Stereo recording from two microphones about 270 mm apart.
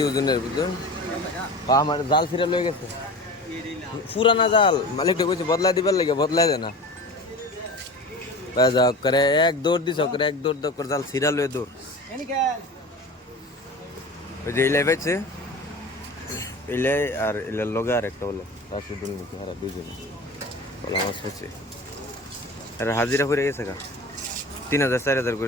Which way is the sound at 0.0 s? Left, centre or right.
Centre.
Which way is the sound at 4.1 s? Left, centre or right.
Centre.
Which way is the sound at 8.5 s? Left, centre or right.
Centre.